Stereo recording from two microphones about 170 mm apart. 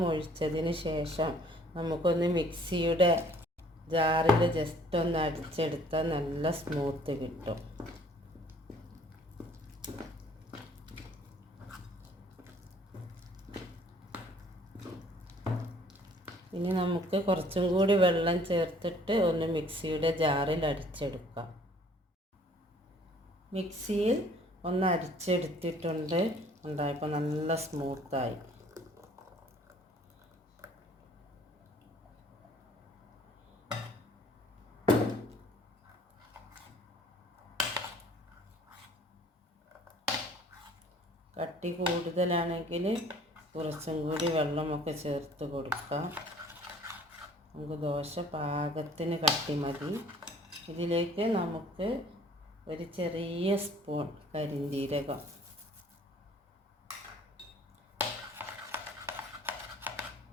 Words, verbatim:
ഒഴിച്ചതിന് ശേഷം നമുക്കൊന്ന് മിക്സിയുടെ ജാറിൽ ജസ്റ്റ് ഒന്ന് അടിച്ചെടുത്താൽ നല്ല സ്മൂത്ത് കിട്ടും. ഇനി നമുക്ക് കുറച്ചും കൂടി വെള്ളം ചേർത്തിട്ട് ഒന്ന് മിക്സിയുടെ ജാറിൽ അടിച്ചെടുക്കാം. മിക്സിയിൽ ഒന്ന് അടിച്ചെടുത്തിട്ടുണ്ട്. ഉണ്ടായപ്പോൾ നല്ല സ്മൂത്തായി. കട്ടി കൂടുതലാണെങ്കിൽ കുറച്ചും കൂടി വെള്ളമൊക്കെ ചേർത്ത് കൊടുക്കാം. നമുക്ക് ദോശ പാകത്തിന് കട്ടി മതി. ഇതിലേക്ക് നമുക്ക് ഒരു ചെറിയ സ്പൂൺ കരിഞ്ജീരകം,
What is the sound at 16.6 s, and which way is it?
Speech, 30° right (ahead or behind).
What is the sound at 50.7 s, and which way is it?
Speech, 35° right (ahead or behind).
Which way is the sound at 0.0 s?
30° right (ahead or behind).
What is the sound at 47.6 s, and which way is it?
Speech, 35° right (ahead or behind).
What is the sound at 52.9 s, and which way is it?
Speech, 30° right (ahead or behind).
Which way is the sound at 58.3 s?
15° right (ahead or behind).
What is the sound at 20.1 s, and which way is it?
Speech, 30° right (ahead or behind).